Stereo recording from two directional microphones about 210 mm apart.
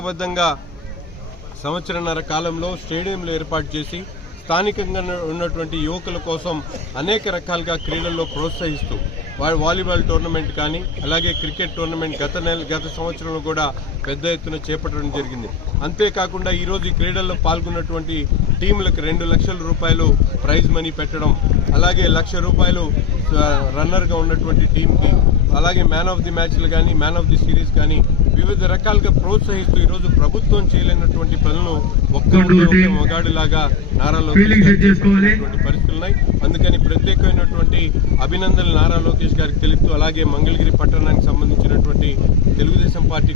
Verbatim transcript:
బద్దంగా సంవత్సరన్నర కాలంలో స్టేడియంలో ఏర్పాటు చేసి స్థానికంగా ఉన్నటువంటి యువకుల కోసం అనేక రకాలుగా క్రీడల్లో ప్రోత్సహిస్తూ వాలీబాల్ టోర్నమెంట్ కానీ అలాగే క్రికెట్ టోర్నమెంట్ గత నెల గత సంవత్సరంలో కూడా పెద్ద ఎత్తున చేపట్టడం జరిగింది. అంతేకాకుండా ఈరోజు ఈ క్రీడల్లో పాల్గొన్నటువంటి టీంలకు రెండు లక్షల రూపాయలు ప్రైజ్ మనీ పెట్టడం, అలాగే లక్ష రూపాయలు రన్నర్గా ఉన్నటువంటి టీంకి, అలాగే మ్యాన్ ఆఫ్ ది మ్యాచ్లు కానీ మ్యాన్ ఆఫ్ ది సిరీస్ కానీ వివిధ రకాలుగా ప్రోత్సహిస్తూ ఈరోజు ప్రభుత్వం చేయలేనటువంటి పనులను ఒక్క మొగాడిలాగా నారా లోకేష్ పరిస్థితులు ఉన్నాయి. అందుకని ప్రత్యేకమైనటువంటి అభినందనలు నారా లోకేష్ గారికి తెలుపుతూ అలాగే మంగళగిరి పట్టణానికి సంబంధించినటువంటి తెలుగుదేశం పార్టీ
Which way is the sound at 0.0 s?
5° left (ahead or behind).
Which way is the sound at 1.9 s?
25° left (ahead or behind).